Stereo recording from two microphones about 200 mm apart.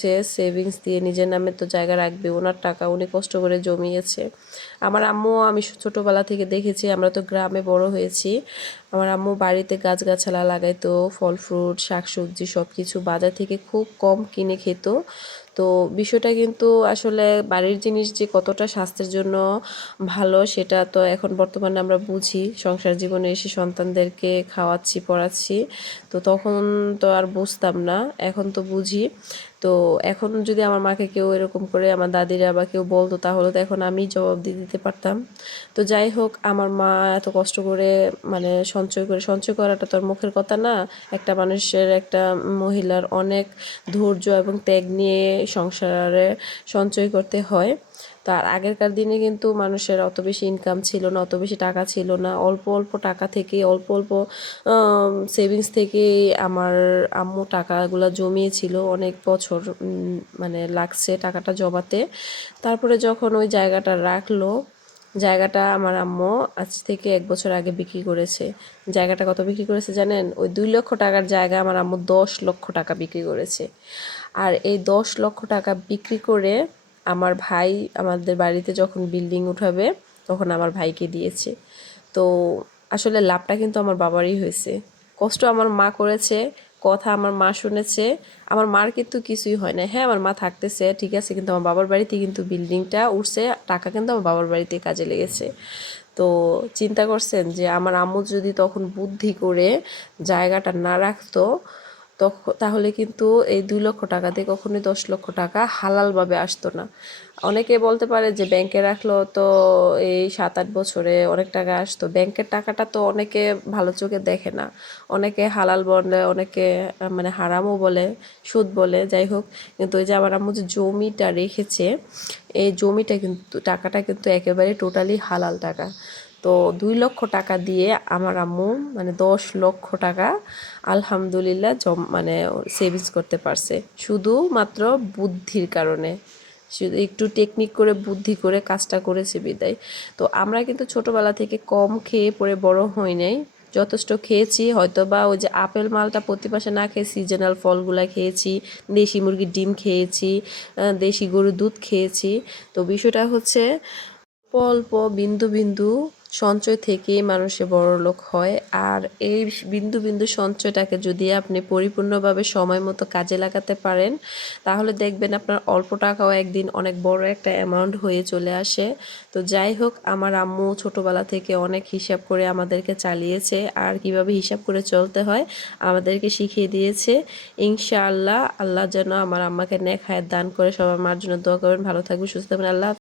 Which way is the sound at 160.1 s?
20° left (ahead or behind).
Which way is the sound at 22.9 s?
25° left (ahead or behind).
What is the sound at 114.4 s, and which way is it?
Speech, 20° left (ahead or behind).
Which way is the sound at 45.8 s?
25° left (ahead or behind).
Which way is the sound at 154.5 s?
25° left (ahead or behind).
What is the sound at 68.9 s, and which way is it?
A woman's voice, 25° left (ahead or behind).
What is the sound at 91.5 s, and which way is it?
Speech, 20° left (ahead or behind).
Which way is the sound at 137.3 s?
25° left (ahead or behind).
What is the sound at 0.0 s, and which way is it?
A woman's voice, 25° left (ahead or behind).